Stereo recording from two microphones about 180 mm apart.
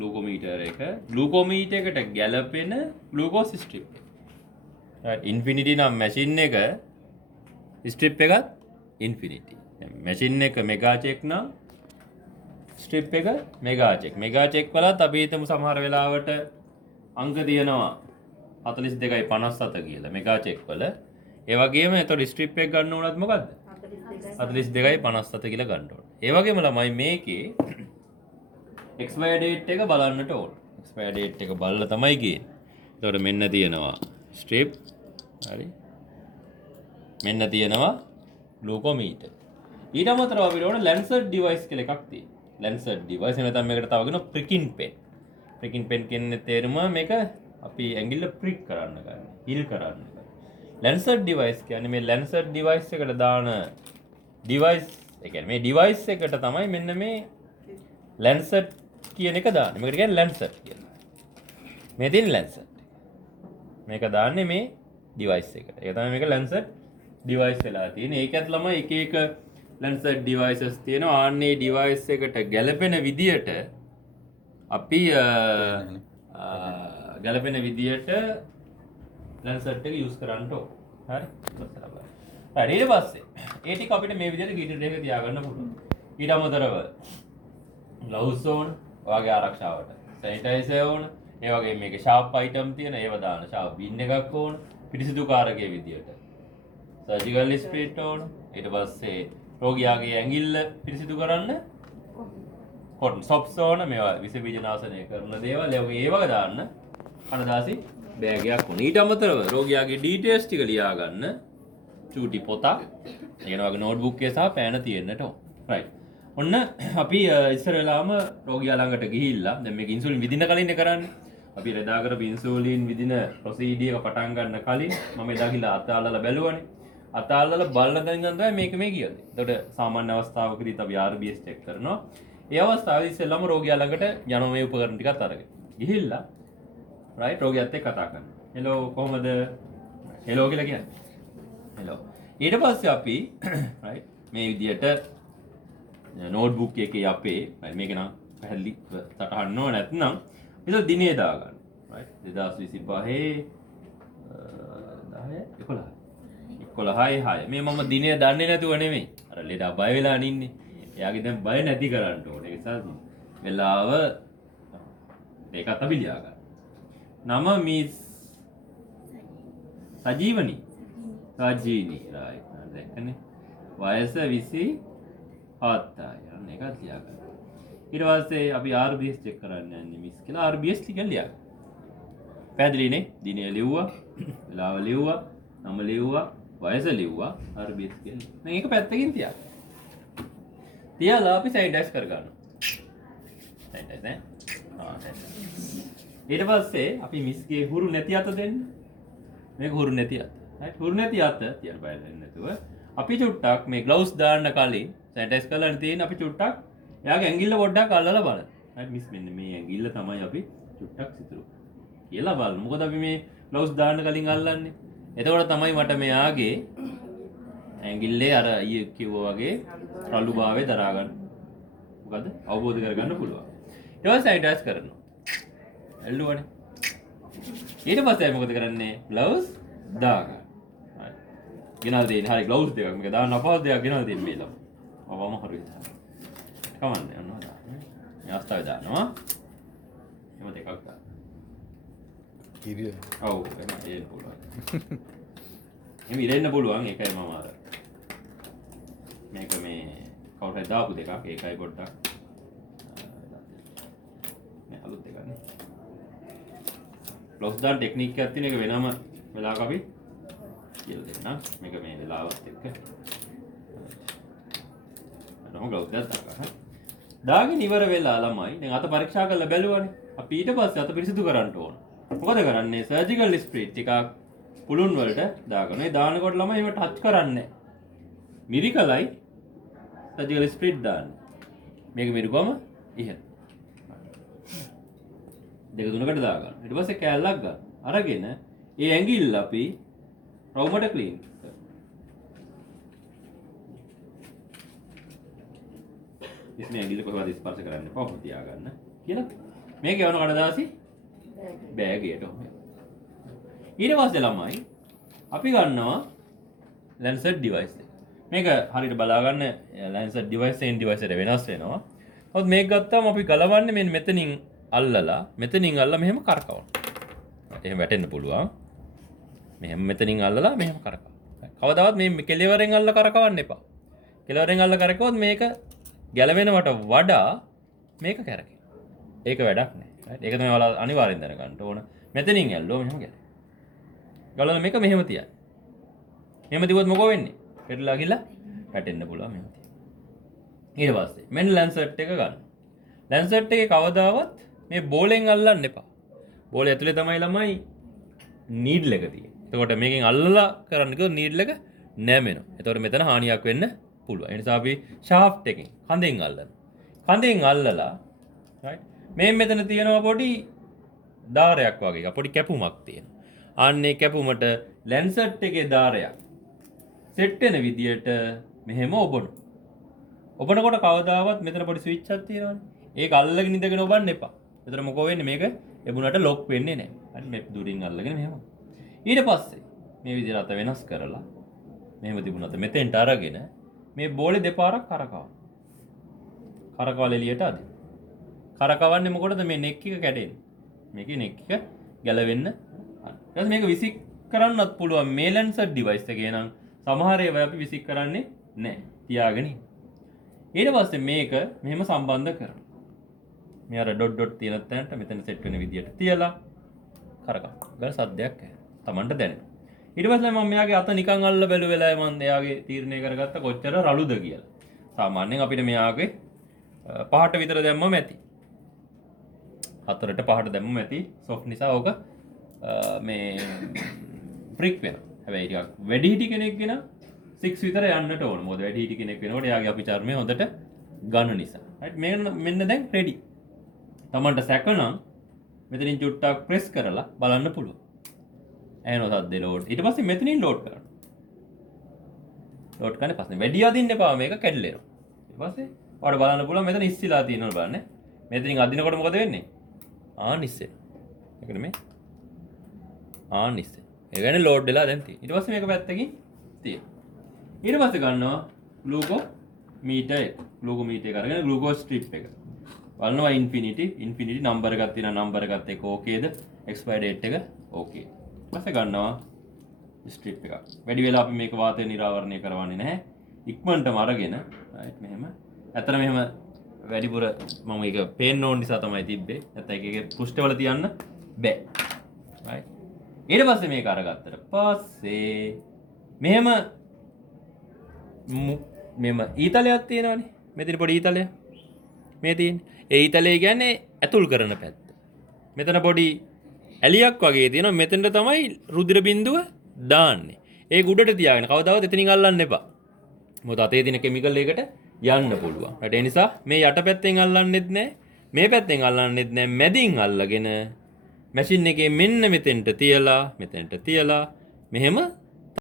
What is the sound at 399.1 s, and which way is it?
Speech, 50° right (ahead or behind).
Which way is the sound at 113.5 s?
45° right (ahead or behind).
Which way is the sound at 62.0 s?
40° right (ahead or behind).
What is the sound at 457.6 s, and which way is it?
A man's voice, 55° right (ahead or behind).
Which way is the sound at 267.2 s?
45° right (ahead or behind).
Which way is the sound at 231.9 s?
55° right (ahead or behind).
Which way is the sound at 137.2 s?
60° right (ahead or behind).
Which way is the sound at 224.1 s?
55° right (ahead or behind).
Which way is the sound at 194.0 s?
55° right (ahead or behind).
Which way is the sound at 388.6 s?
45° right (ahead or behind).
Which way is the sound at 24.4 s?
55° right (ahead or behind).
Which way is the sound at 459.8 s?
55° right (ahead or behind).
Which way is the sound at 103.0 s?
40° right (ahead or behind).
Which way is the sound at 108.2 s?
55° right (ahead or behind).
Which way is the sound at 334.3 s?
65° right (ahead or behind).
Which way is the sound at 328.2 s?
60° right (ahead or behind).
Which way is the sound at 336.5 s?
55° right (ahead or behind).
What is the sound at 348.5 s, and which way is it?
A man's voice, 70° right (ahead or behind).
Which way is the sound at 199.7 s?
55° right (ahead or behind).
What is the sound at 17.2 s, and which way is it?
Speech, 50° right (ahead or behind).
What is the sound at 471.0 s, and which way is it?
Speech, 50° right (ahead or behind).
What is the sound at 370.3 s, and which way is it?
Speech, 45° right (ahead or behind).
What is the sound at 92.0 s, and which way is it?
Speech, 35° right (ahead or behind).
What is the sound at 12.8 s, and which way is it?
Speech, 45° right (ahead or behind).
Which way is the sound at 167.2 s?
50° right (ahead or behind).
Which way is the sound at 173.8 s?
50° right (ahead or behind).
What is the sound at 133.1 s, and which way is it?
Speech, 60° right (ahead or behind).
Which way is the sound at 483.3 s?
50° right (ahead or behind).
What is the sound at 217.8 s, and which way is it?
Speech, 55° right (ahead or behind).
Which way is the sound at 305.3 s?
50° right (ahead or behind).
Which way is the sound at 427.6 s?
50° right (ahead or behind).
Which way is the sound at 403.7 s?
70° right (ahead or behind).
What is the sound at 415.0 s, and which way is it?
Speech, 60° right (ahead or behind).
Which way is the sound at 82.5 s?
40° right (ahead or behind).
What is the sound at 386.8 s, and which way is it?
Speech, 40° right (ahead or behind).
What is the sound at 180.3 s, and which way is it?
Speech, 45° right (ahead or behind).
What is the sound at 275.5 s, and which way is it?
Speech, 45° right (ahead or behind).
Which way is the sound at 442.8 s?
50° right (ahead or behind).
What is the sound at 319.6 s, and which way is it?
Speech, 65° right (ahead or behind).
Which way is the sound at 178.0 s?
50° right (ahead or behind).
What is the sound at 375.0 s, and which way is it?
A woman's voice, 45° right (ahead or behind).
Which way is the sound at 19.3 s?
50° right (ahead or behind).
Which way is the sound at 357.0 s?
50° right (ahead or behind).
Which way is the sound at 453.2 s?
60° right (ahead or behind).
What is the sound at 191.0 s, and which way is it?
Speech, 50° right (ahead or behind).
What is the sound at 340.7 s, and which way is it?
A man's voice, 55° right (ahead or behind).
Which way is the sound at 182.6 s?
45° right (ahead or behind).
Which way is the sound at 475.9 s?
50° right (ahead or behind).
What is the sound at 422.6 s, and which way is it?
Speech, 55° right (ahead or behind).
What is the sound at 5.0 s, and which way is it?
Speech, 45° right (ahead or behind).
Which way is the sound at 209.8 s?
50° right (ahead or behind).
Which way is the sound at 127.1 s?
55° right (ahead or behind).